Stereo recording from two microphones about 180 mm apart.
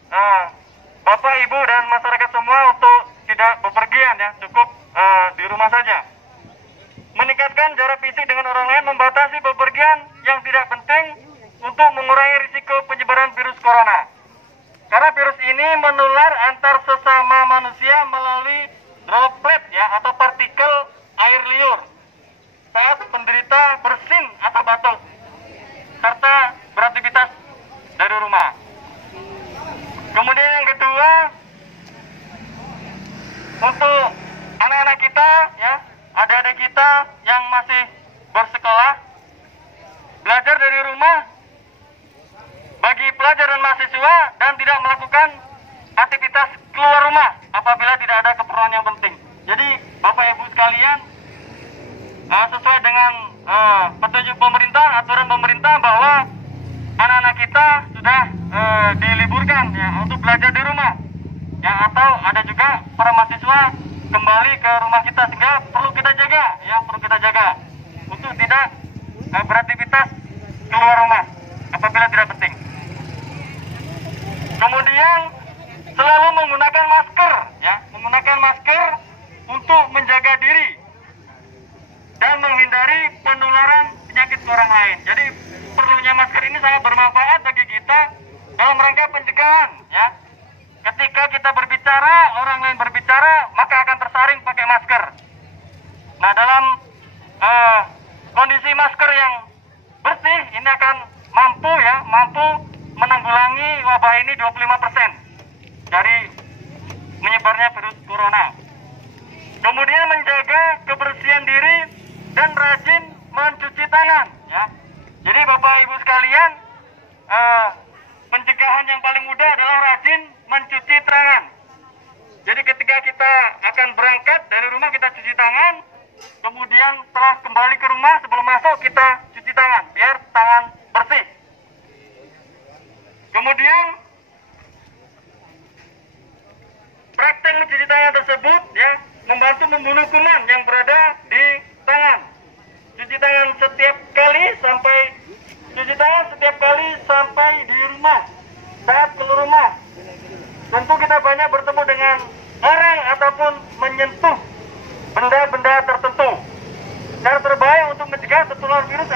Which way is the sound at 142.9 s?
50° right (ahead or behind).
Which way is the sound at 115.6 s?
30° right (ahead or behind).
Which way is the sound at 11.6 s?
Centre (ahead or behind).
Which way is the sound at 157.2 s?
Centre (ahead or behind).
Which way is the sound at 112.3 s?
15° right (ahead or behind).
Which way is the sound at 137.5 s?
70° right (ahead or behind).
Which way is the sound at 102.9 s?
5° right (ahead or behind).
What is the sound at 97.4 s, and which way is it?
Sheep, 5° right (ahead or behind).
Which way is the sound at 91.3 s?
10° right (ahead or behind).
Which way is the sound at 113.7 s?
20° right (ahead or behind).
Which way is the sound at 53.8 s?
10° right (ahead or behind).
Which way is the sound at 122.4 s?
65° left (ahead or behind).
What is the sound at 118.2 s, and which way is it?
A man's voice, 35° left (ahead or behind).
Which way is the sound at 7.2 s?
15° right (ahead or behind).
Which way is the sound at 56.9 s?
Centre (ahead or behind).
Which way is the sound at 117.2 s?
15° left (ahead or behind).